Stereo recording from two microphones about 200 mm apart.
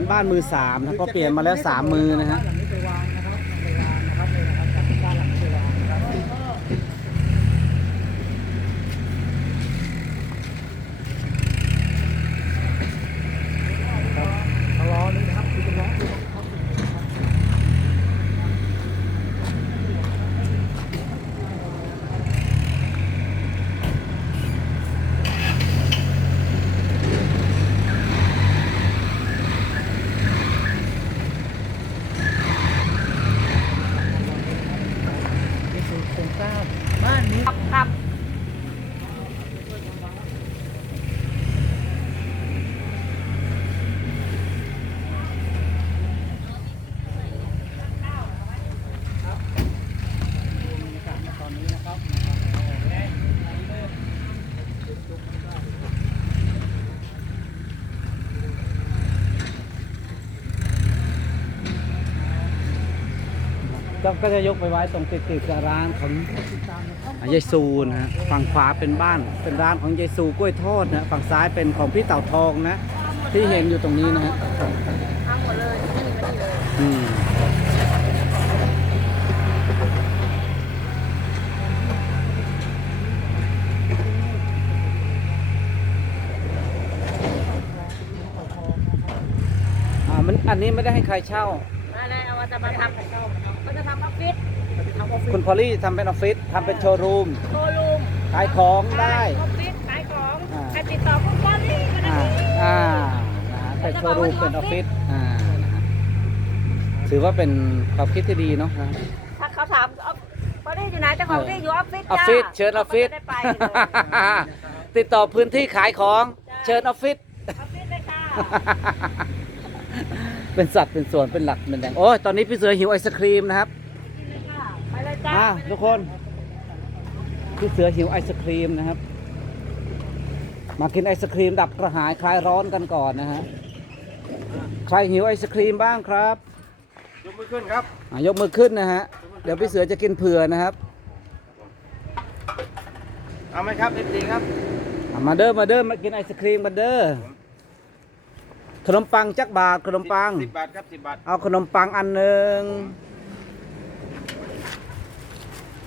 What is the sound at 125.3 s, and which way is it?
Speech, 30° left (ahead or behind).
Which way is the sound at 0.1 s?
40° left (ahead or behind).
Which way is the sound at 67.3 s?
45° left (ahead or behind).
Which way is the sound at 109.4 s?
20° right (ahead or behind).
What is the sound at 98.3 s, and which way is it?
Speech, 20° left (ahead or behind).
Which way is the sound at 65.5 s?
50° left (ahead or behind).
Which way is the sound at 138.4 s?
20° left (ahead or behind).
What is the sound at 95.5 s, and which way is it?
Speech, 5° left (ahead or behind).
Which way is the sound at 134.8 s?
25° left (ahead or behind).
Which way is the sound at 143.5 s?
Centre (ahead or behind).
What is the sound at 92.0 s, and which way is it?
Vehicle, 60° left (ahead or behind).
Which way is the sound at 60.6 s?
60° left (ahead or behind).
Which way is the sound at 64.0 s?
35° left (ahead or behind).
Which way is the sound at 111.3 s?
5° right (ahead or behind).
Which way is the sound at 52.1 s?
45° left (ahead or behind).